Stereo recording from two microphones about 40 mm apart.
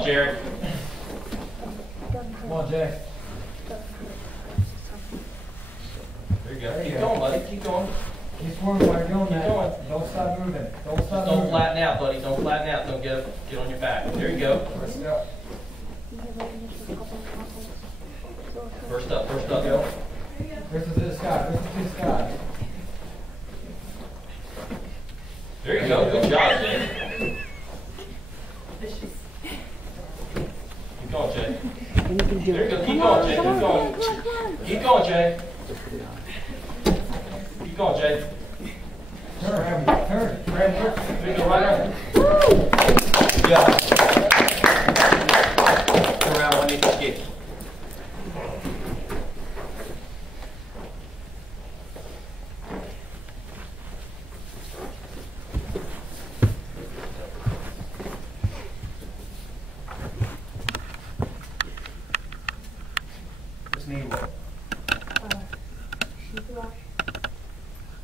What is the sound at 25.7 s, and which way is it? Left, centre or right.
A man's voice, centre.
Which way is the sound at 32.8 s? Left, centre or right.
Centre.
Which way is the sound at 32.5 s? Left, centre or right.
Centre.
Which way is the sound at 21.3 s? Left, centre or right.
Centre.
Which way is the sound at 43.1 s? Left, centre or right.
Right.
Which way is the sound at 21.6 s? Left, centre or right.
Centre.